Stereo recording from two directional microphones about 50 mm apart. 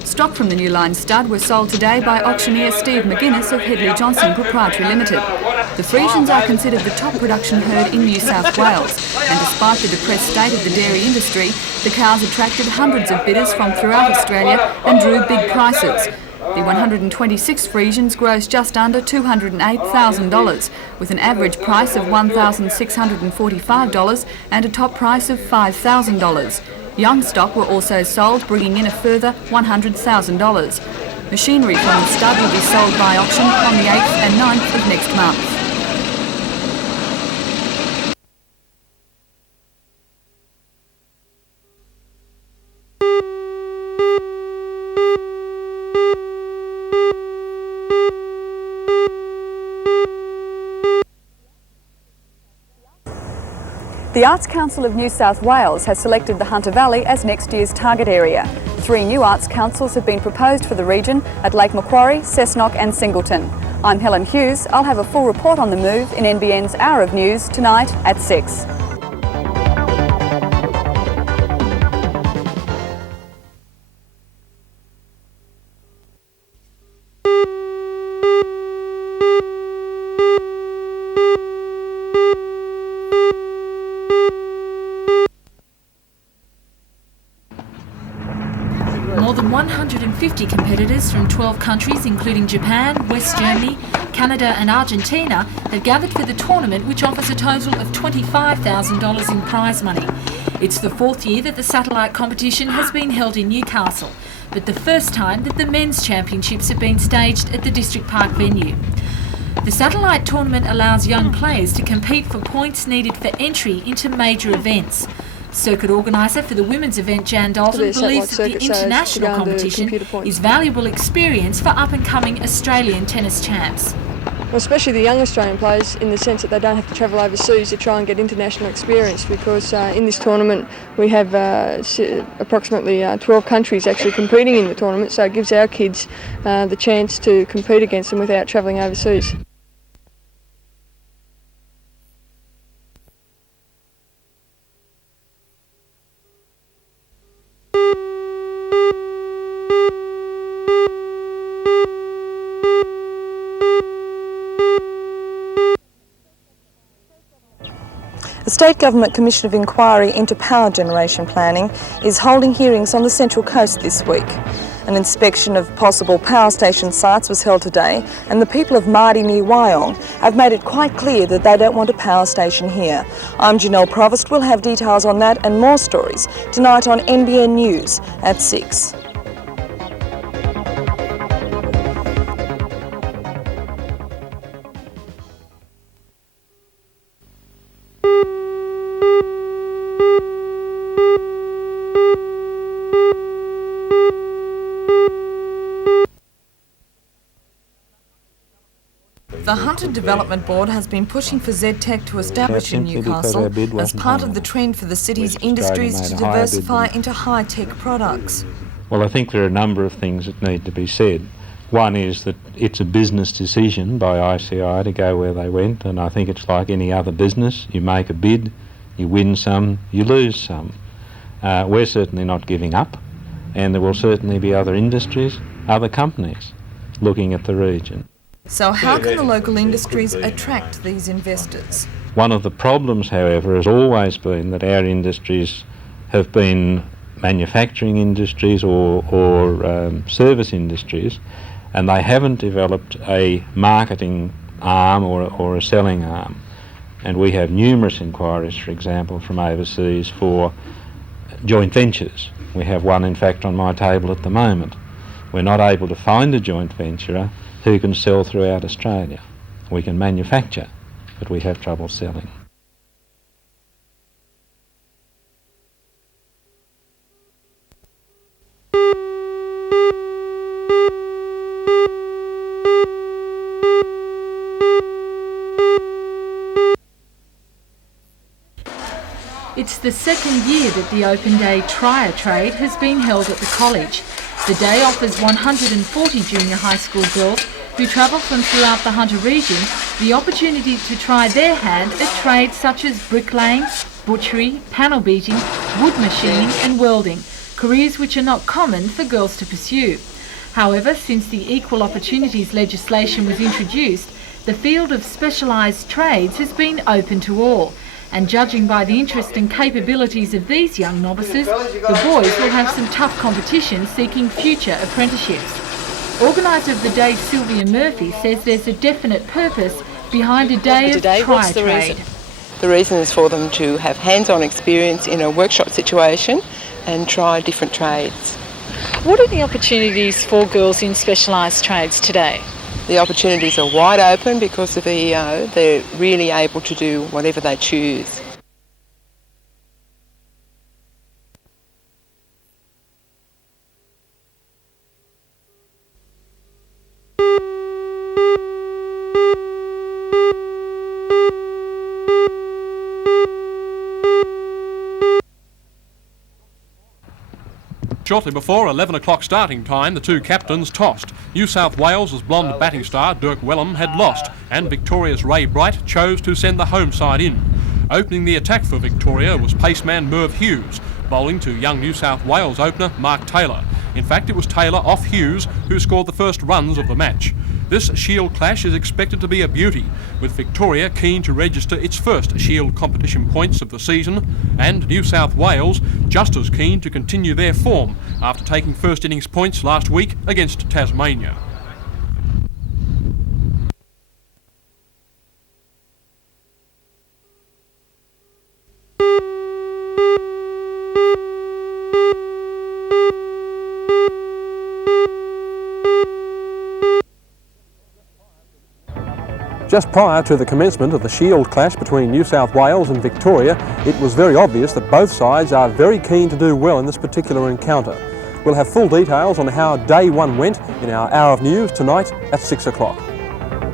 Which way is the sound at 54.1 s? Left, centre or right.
Left.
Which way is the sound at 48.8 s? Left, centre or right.
Centre.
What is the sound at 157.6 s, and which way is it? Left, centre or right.
Speech, left.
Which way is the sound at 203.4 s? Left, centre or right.
Left.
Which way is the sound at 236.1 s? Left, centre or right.
Left.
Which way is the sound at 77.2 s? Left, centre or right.
Centre.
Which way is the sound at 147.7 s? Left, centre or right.
Left.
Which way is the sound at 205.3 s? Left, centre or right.
Left.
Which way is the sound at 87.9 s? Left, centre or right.
Left.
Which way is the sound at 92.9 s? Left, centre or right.
Left.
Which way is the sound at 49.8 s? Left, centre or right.
Centre.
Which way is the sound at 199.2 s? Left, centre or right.
Left.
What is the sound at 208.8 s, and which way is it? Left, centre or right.
Speech, left.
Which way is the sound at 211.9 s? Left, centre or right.
Left.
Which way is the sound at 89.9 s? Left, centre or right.
Left.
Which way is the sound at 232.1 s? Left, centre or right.
Left.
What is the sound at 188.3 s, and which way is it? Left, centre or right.
Music, left.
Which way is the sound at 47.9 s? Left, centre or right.
Centre.